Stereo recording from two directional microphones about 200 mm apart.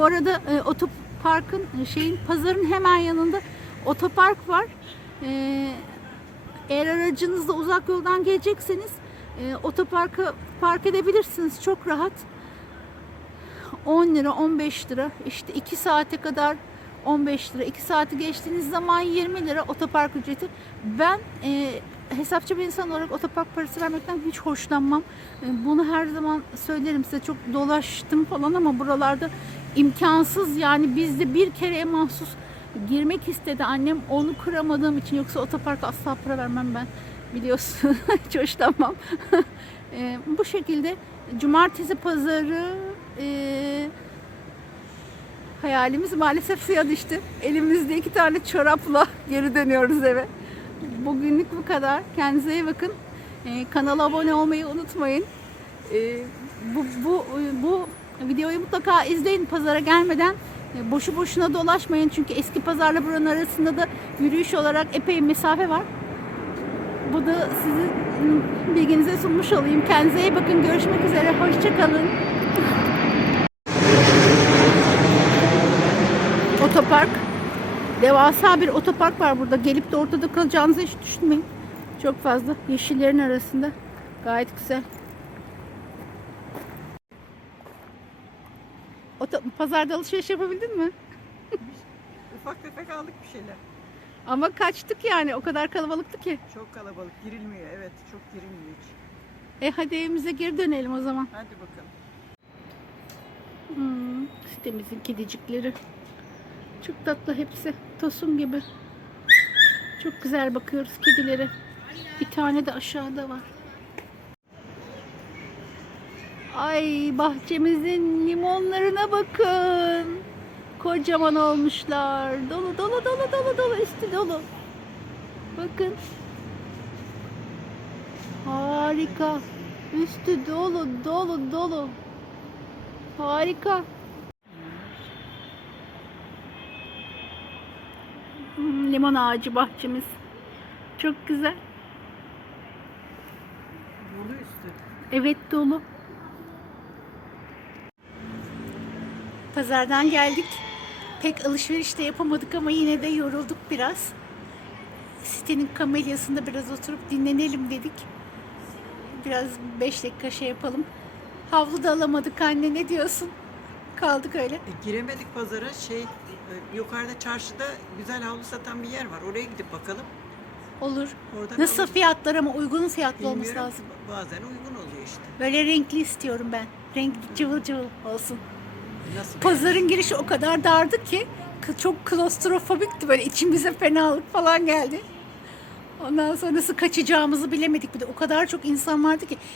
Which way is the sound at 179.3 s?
5° left (ahead or behind).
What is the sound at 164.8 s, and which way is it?
Speech, 15° right (ahead or behind).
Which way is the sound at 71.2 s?
5° right (ahead or behind).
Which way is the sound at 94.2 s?
Centre (ahead or behind).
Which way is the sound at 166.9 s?
15° right (ahead or behind).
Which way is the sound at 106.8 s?
5° right (ahead or behind).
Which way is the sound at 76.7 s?
5° right (ahead or behind).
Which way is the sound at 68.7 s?
Centre (ahead or behind).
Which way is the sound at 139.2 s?
10° right (ahead or behind).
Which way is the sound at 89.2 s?
Centre (ahead or behind).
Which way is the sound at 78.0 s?
5° right (ahead or behind).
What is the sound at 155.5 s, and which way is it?
Speech, 10° left (ahead or behind).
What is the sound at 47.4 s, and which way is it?
Speech, centre (ahead or behind).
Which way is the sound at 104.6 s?
5° right (ahead or behind).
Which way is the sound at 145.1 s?
20° right (ahead or behind).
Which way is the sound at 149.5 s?
10° left (ahead or behind).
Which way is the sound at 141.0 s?
10° right (ahead or behind).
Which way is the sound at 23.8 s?
Centre (ahead or behind).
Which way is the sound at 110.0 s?
5° right (ahead or behind).